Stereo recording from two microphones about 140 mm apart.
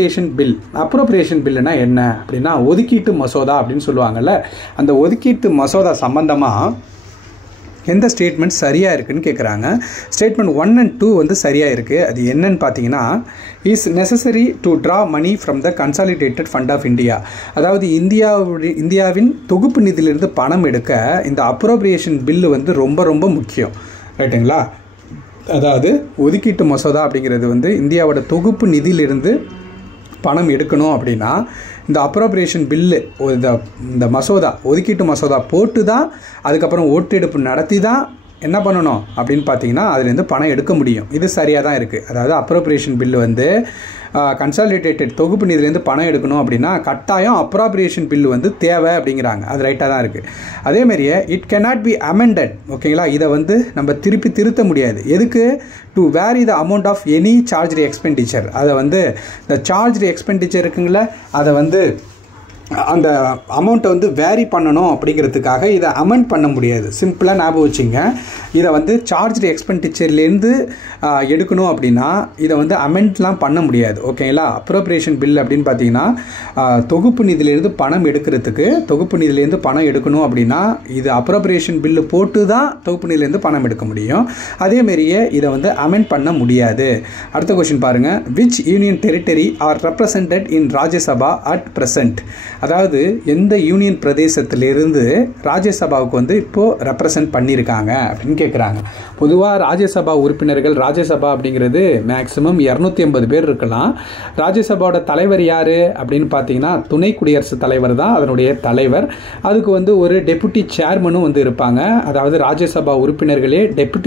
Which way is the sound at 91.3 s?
25° left (ahead or behind).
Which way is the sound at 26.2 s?
30° left (ahead or behind).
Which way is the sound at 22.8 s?
25° left (ahead or behind).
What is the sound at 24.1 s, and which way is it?
Speech, 40° left (ahead or behind).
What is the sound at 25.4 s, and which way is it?
Speech, 55° left (ahead or behind).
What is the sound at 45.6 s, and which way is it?
Speech, 25° left (ahead or behind).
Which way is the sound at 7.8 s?
25° left (ahead or behind).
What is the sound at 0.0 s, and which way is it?
Speech, 25° left (ahead or behind).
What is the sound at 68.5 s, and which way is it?
Speech, 25° left (ahead or behind).